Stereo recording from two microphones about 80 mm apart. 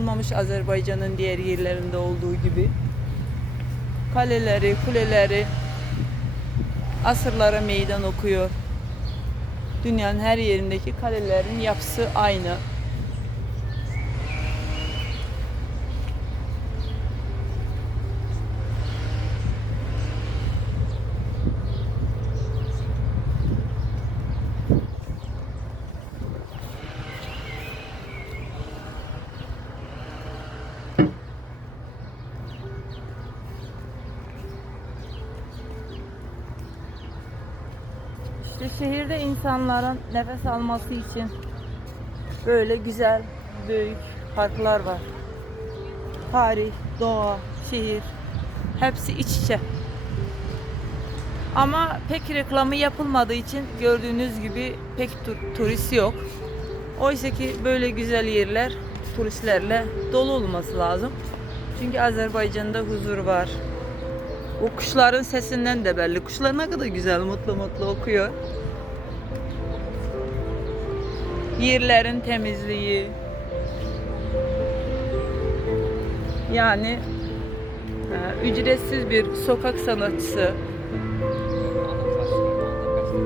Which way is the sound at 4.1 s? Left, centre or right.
Centre.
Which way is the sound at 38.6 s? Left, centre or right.
Right.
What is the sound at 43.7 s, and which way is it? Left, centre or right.
Speech, right.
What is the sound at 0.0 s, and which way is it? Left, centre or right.
Speech, left.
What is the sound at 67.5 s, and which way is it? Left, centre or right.
Speech, left.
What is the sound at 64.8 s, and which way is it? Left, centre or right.
Speech, left.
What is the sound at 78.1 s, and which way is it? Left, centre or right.
Speech, left.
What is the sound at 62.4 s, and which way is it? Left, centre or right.
Speech, centre.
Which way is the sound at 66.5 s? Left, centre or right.
Centre.